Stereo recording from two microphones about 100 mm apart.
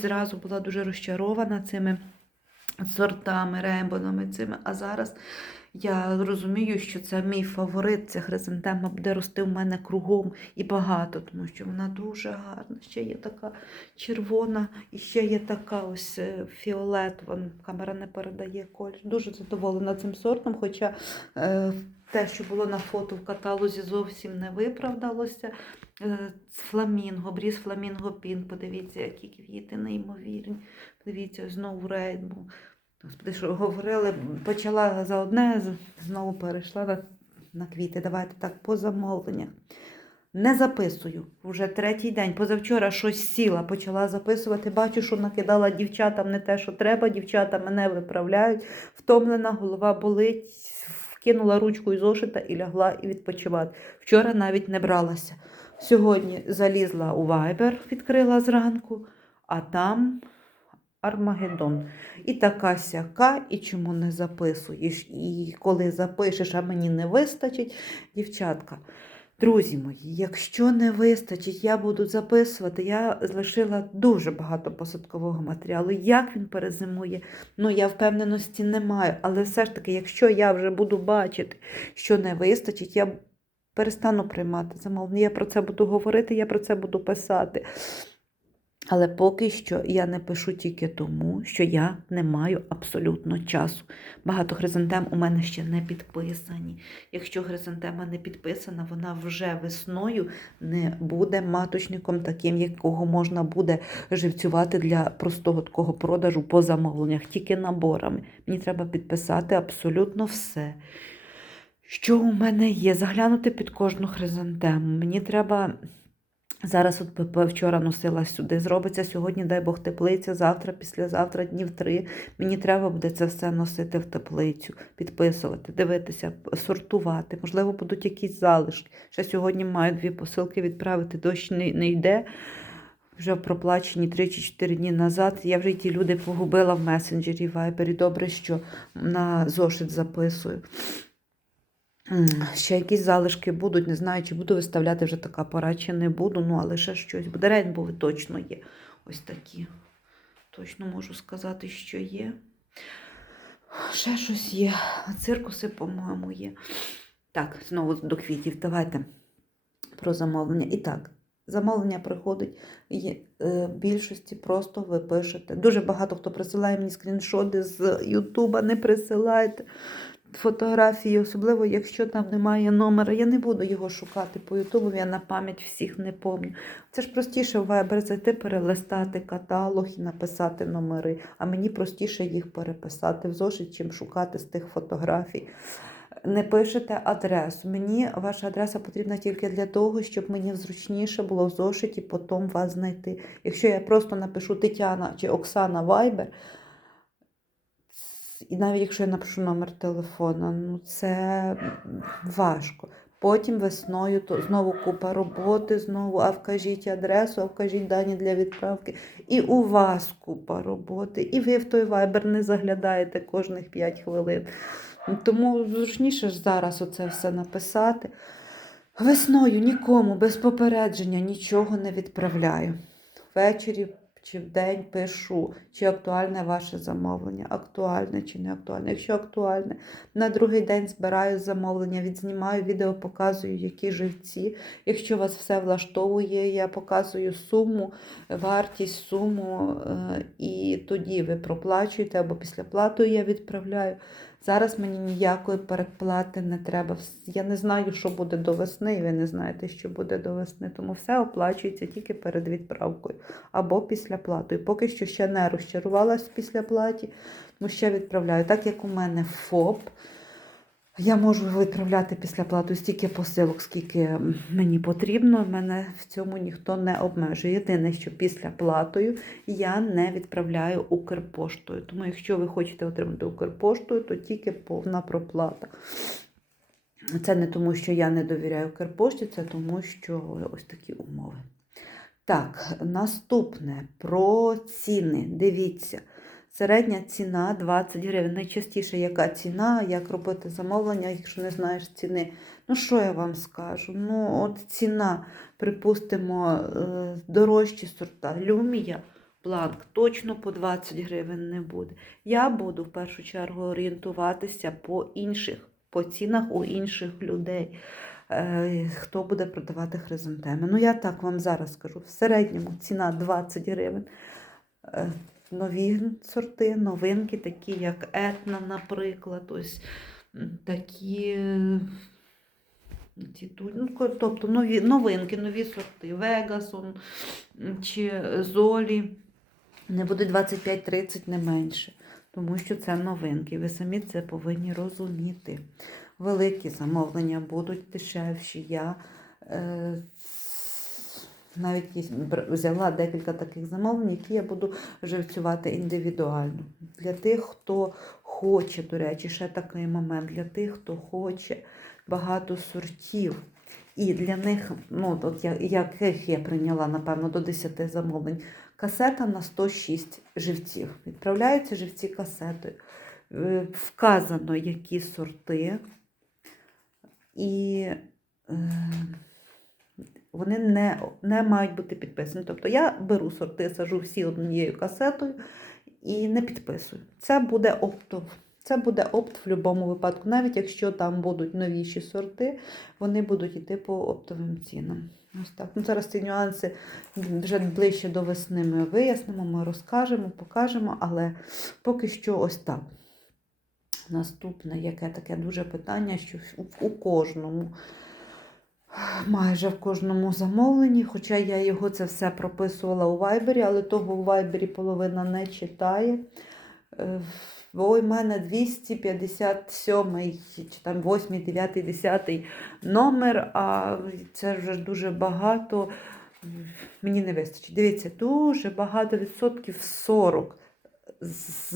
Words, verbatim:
Зразу була дуже розчарована цими сортами, рембонами цими, а зараз я розумію, що це мій фаворит, ця хризантема буде рости в мене кругом і багато, тому що вона дуже гарна. Ще є така червона і ще є така ось фіолетова. Камера не передає колір. Дуже задоволена цим сортом, хоча е, те, що було на фото в каталозі, зовсім не виправдалося. Е, фламінго, бріз фламінго пінк, подивіться, які квіти неймовірні. Подивіться, знову рейнбоу. Господи, що говорили, почала за одне, знову перейшла на, на квіти. Давайте так, по замовленнях. Не записую. Вже третій день. Позавчора щось сіла, почала записувати. Бачу, що накидала дівчатам не те, що треба. Дівчата мене виправляють. Втомлена, голова болить. Вкинула ручку і зошита і лягла і відпочивати. Вчора навіть не бралася. Сьогодні залізла у Viber, відкрила зранку, а там... Армагеддон. І така сяка, і чому не записуєш, і коли запишеш, а мені не вистачить. Дівчатка, друзі мої, якщо не вистачить, я буду записувати. Я залишила дуже багато посадкового матеріалу. Як він перезимує, ну я впевненості не маю. Але все ж таки, якщо я вже буду бачити, що не вистачить, я перестану приймати замовлення. Я про це буду говорити, я про це буду писати. Але поки що я не пишу тільки тому, що я не маю абсолютно часу. Багато хризантем у мене ще не підписані. Якщо хризантема не підписана, вона вже весною не буде маточником таким, якого можна буде живцювати для простого такого продажу по замовленнях, тільки наборами. Мені треба підписати абсолютно все, що у мене є, заглянути під кожну хризантему. Мені треба... Зараз от вчора носила сюди, зробиться сьогодні, дай Бог, теплиця, завтра, післязавтра, днів три. Мені треба буде це все носити в теплицю, підписувати, дивитися, сортувати. Можливо, будуть якісь залишки. Ще сьогодні маю дві посилки відправити, дощ не, не йде. Вже проплачені три чи чотири дні назад. Я вже ті люди погубила в месенджері, в Viber. Добре, що на зошит записую. Ще якісь залишки будуть, не знаю, чи буду виставляти, вже така пора, чи не буду, ну, але ще щось буде. Рейнбови точно є. Ось такі. Точно можу сказати, що є. Ще щось є. Циркуси, по-моєму, є. Так, знову до квітів. Давайте про замовлення. І так, замовлення приходить, і в більшості просто ви пишете. Дуже багато хто присилає мені скріншоти з Ютуба, не присилайте фотографії, особливо, якщо там немає номера. Я не буду його шукати по Ютубу, я на пам'ять всіх не пам'ятаю. Це ж простіше в Viber зайти, перелистати каталог і написати номери, а мені простіше їх переписати в зошит, чим шукати з тих фотографій. Не пишете адресу. Мені ваша адреса потрібна тільки для того, щоб мені зручніше було в зошиті потім вас знайти. Якщо я просто напишу Тетяна чи Оксана Viber, і навіть якщо я напишу номер телефона, ну це важко. Потім весною то знову купа роботи, знову, а вкажіть адресу, а вкажіть дані для відправки. І у вас купа роботи. І ви в той Viber не заглядаєте кожних п'ять хвилин. Тому зручніше ж зараз оце все написати. Весною нікому без попередження нічого не відправляю. Ввечері чи вдень пишу, чи актуальне ваше замовлення, актуальне чи не актуальне. Якщо актуальне, на другий день збираю замовлення, відзнімаю відео, показую, які живці. Якщо вас все влаштовує, я показую суму, вартість, суму, і тоді ви проплачуєте, або після плати я відправляю. Зараз мені ніякої передплати не треба. Я не знаю, що буде до весни, і ви не знаєте, що буде до весни. Тому все оплачується тільки перед відправкою або після плати. Поки що ще не розчарувалась після платі, тому ще відправляю. Так як у мене ФОП, я можу відправляти після плати стільки посилок, скільки мені потрібно. Мене в цьому ніхто не обмежує. Єдине, що після платою я не відправляю Укрпоштою. Тому якщо ви хочете отримати Укрпоштою, то тільки повна проплата. Це не тому, що я не довіряю Укрпошті, це тому, що ось такі умови. Так, наступне про ціни. Дивіться. Середня ціна двадцять гривень. Найчастіше яка ціна, як робити замовлення, якщо не знаєш ціни. Ну, що я вам скажу? Ну, от ціна, припустимо, дорожчі сорта. Люмія, бланк, точно по двадцять гривень не буде. Я буду в першу чергу орієнтуватися по інших, по цінах у інших людей. Хто буде продавати хризантеми. Ну, я так вам зараз скажу. В середньому ціна двадцять гривень. Нові сорти, новинки, такі як Етна, наприклад, ось такі, ну, тобто нові, новинки, нові сорти, Вегасон чи Золі, не буде двадцять п'ять тридцять, не менше, тому що це новинки, ви самі це повинні розуміти. Великі замовлення будуть дешевші, я е, навіть взяла декілька таких замовлень, які я буду живцювати індивідуально. Для тих, хто хоче, до речі, ще такий момент, для тих, хто хоче багато сортів. І для них, ну, от яких я прийняла, напевно, до десяти замовлень, касета на сто шість живців. Відправляються живці касетою. Вказано, які сорти. І вони не, не мають бути підписані. Тобто я беру сорти, сажу всі однією касетою і не підписую. Це буде оптом. Це буде опт в будь-якому випадку. Навіть якщо там будуть новіші сорти, вони будуть йти по оптовим цінам. Ось так. Ну, зараз ці нюанси вже ближче до весни ми вияснимо, ми розкажемо, покажемо, але поки що ось так. Наступне, яке таке дуже питання, що у кожному, майже в кожному замовленні, хоча я його це все прописувала у Вайбері, але того у Вайбері половина не читає. Ой, в мене двісті п'ятдесят сьомий, чи там восьмий, дев'ятий, десятий номер, а це вже дуже багато, мені не вистачить. Дивіться, дуже багато, відсотків сорок з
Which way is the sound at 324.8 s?
5° left (ahead or behind).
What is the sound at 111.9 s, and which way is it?
A woman's voice, 10° left (ahead or behind).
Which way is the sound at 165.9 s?
40° left (ahead or behind).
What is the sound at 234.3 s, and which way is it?
Speech, 40° left (ahead or behind).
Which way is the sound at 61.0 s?
20° left (ahead or behind).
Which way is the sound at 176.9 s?
35° left (ahead or behind).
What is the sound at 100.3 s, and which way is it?
Speech, 35° left (ahead or behind).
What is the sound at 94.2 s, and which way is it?
A woman's voice, 15° left (ahead or behind).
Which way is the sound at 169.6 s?
45° left (ahead or behind).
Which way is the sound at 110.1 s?
Centre (ahead or behind).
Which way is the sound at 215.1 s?
45° left (ahead or behind).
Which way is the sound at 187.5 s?
30° left (ahead or behind).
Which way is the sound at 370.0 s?
25° left (ahead or behind).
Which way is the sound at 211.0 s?
35° left (ahead or behind).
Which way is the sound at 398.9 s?
35° left (ahead or behind).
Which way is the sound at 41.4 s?
25° left (ahead or behind).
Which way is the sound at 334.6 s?
25° left (ahead or behind).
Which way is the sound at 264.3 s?
20° left (ahead or behind).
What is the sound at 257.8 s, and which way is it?
Speech, 35° left (ahead or behind).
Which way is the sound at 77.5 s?
50° left (ahead or behind).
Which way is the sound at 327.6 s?
10° left (ahead or behind).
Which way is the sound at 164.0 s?
40° left (ahead or behind).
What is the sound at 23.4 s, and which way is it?
Speech, centre (ahead or behind).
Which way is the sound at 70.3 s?
35° left (ahead or behind).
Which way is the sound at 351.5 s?
30° left (ahead or behind).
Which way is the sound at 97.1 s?
Centre (ahead or behind).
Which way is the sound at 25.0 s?
15° left (ahead or behind).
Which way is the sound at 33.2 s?
30° left (ahead or behind).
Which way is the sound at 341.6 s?
35° left (ahead or behind).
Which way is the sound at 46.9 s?
20° left (ahead or behind).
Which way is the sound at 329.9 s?
40° left (ahead or behind).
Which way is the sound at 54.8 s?
35° left (ahead or behind).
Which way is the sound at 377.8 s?
40° left (ahead or behind).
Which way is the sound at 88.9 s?
45° left (ahead or behind).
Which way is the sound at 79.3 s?
25° left (ahead or behind).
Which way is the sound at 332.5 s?
30° left (ahead or behind).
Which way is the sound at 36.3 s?
35° left (ahead or behind).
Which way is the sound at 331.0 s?
50° left (ahead or behind).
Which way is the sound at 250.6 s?
20° left (ahead or behind).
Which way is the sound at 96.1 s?
10° right (ahead or behind).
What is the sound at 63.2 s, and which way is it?
A woman's voice, 45° left (ahead or behind).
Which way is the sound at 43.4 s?
15° left (ahead or behind).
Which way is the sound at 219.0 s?
45° left (ahead or behind).